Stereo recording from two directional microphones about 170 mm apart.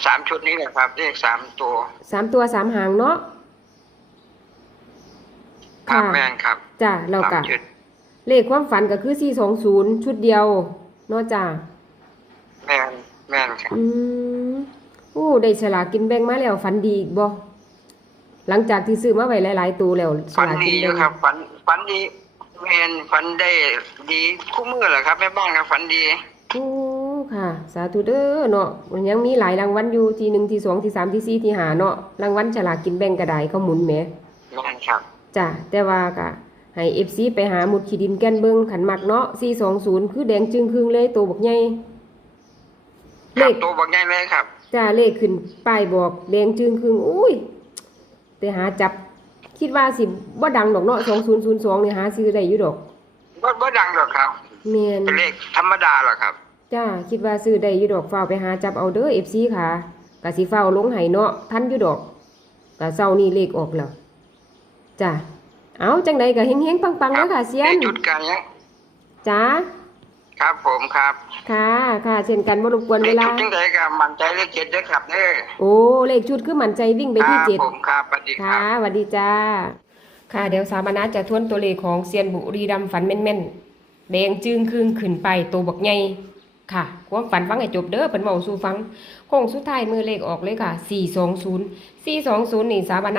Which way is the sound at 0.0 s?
Centre (ahead or behind).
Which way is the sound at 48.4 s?
15° left (ahead or behind).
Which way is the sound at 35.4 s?
10° left (ahead or behind).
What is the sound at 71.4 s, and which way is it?
A woman's voice, 20° left (ahead or behind).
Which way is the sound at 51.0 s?
Centre (ahead or behind).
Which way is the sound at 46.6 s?
20° left (ahead or behind).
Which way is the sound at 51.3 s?
10° left (ahead or behind).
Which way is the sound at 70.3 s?
5° right (ahead or behind).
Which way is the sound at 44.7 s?
15° left (ahead or behind).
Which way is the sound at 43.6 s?
Centre (ahead or behind).